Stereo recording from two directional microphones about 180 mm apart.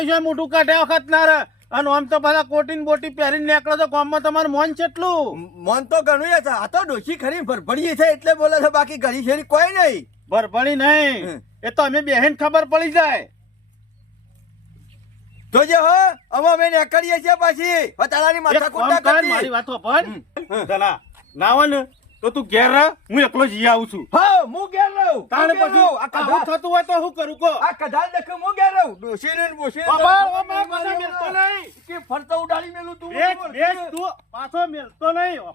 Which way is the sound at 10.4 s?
5° right (ahead or behind).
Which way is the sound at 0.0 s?
Centre (ahead or behind).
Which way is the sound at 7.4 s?
10° left (ahead or behind).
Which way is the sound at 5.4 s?
45° left (ahead or behind).